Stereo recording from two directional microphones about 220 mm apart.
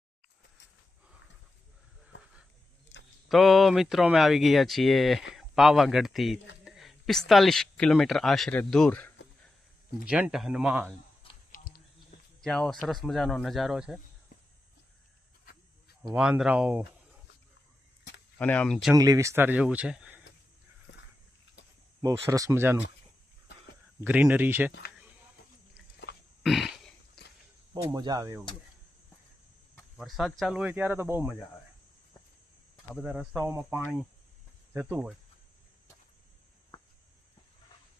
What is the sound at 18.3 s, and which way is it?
Speech, 5° left (ahead or behind).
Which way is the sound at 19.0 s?
15° right (ahead or behind).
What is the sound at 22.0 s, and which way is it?
Speech, 15° right (ahead or behind).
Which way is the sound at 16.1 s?
5° right (ahead or behind).